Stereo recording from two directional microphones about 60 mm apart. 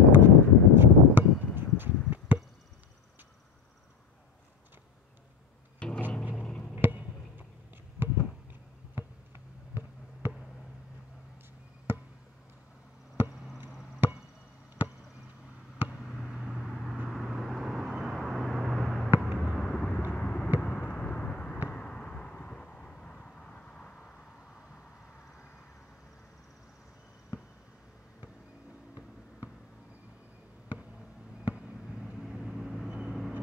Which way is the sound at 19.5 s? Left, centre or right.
Centre.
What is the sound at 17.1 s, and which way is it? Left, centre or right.
Vehicle, centre.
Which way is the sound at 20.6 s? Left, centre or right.
Centre.